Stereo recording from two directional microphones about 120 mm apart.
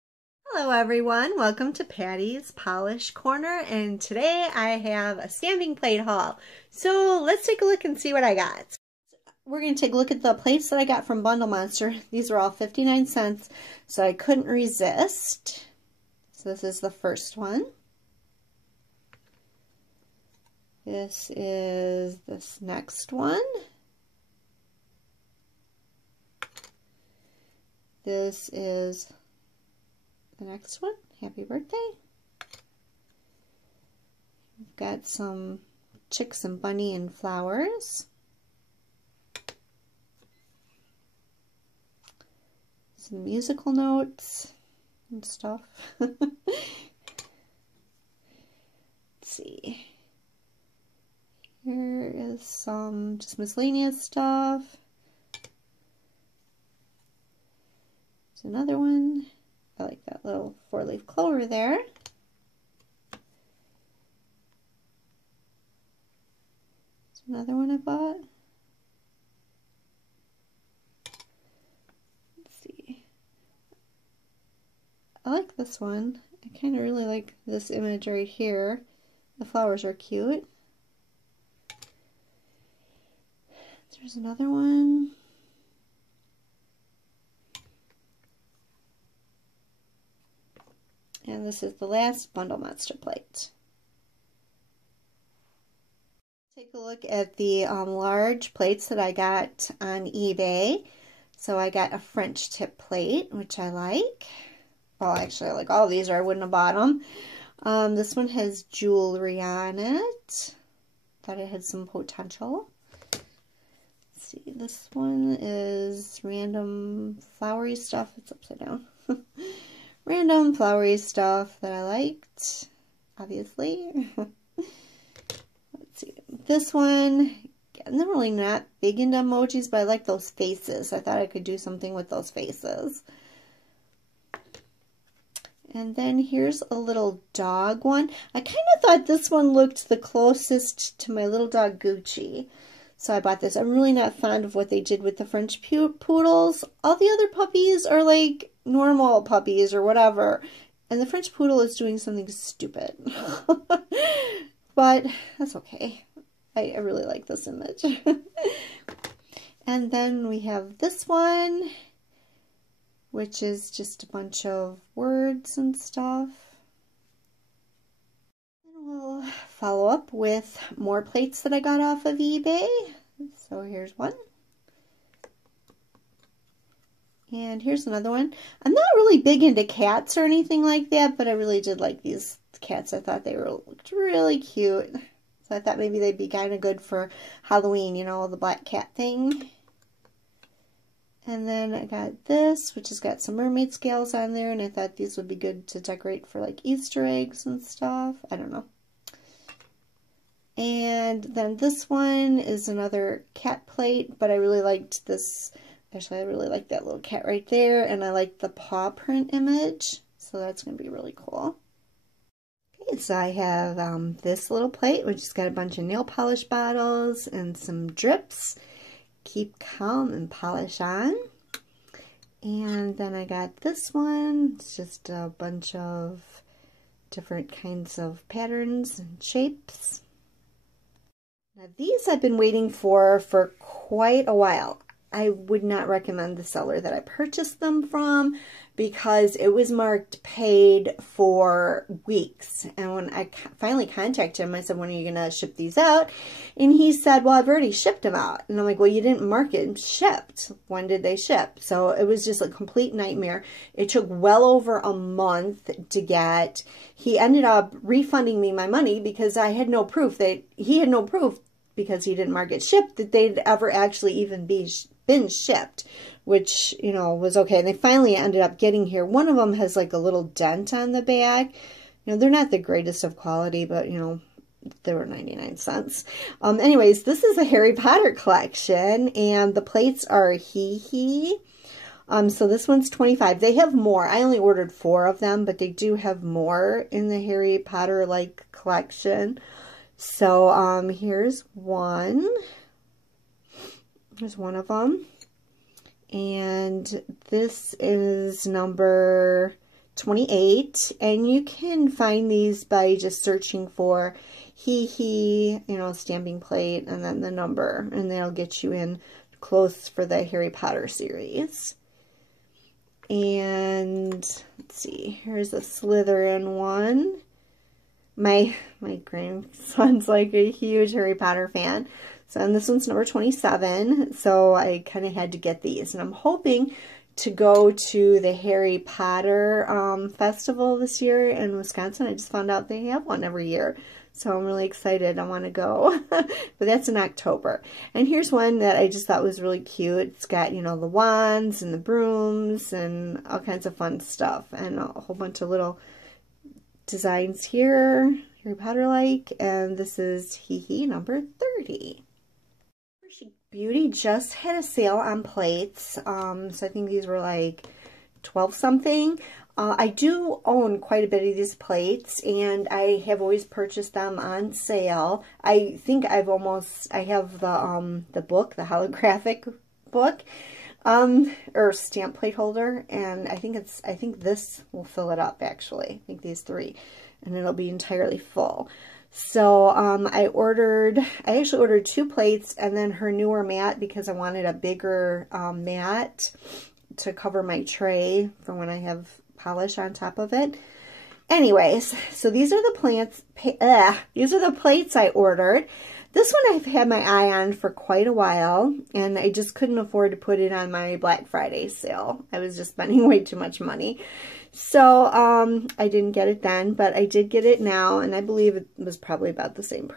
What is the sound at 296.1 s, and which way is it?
Speech, 35° right (ahead or behind).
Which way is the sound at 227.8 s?
25° right (ahead or behind).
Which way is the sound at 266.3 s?
40° right (ahead or behind).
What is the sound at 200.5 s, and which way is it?
Speech, 35° right (ahead or behind).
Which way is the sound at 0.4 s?
15° right (ahead or behind).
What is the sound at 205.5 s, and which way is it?
Speech, 35° right (ahead or behind).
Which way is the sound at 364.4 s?
15° right (ahead or behind).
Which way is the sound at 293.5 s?
25° right (ahead or behind).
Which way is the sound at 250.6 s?
20° right (ahead or behind).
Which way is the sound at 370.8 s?
20° right (ahead or behind).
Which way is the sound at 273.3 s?
30° right (ahead or behind).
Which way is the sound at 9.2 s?
35° right (ahead or behind).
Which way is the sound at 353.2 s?
20° right (ahead or behind).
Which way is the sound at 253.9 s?
10° right (ahead or behind).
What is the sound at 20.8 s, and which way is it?
Speech, 45° right (ahead or behind).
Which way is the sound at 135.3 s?
40° right (ahead or behind).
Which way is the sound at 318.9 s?
20° right (ahead or behind).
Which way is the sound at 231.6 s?
25° right (ahead or behind).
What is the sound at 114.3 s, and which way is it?
Speech, 40° right (ahead or behind).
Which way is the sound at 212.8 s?
25° right (ahead or behind).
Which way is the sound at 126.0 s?
40° right (ahead or behind).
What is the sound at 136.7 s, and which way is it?
Speech, 30° right (ahead or behind).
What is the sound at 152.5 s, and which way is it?
Speech, 35° right (ahead or behind).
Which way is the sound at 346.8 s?
25° right (ahead or behind).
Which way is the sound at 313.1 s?
35° right (ahead or behind).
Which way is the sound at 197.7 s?
30° right (ahead or behind).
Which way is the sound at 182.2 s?
35° right (ahead or behind).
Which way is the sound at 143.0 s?
30° right (ahead or behind).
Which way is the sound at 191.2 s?
30° right (ahead or behind).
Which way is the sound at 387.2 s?
20° right (ahead or behind).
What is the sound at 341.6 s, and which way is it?
Speech, 20° right (ahead or behind).